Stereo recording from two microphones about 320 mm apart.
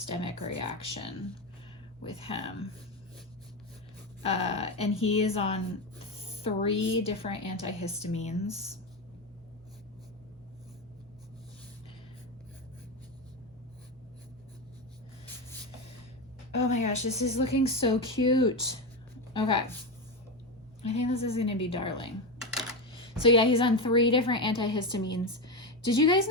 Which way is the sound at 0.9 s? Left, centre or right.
Centre.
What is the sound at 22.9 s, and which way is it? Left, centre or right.
A woman's voice, centre.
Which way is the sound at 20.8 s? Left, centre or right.
Centre.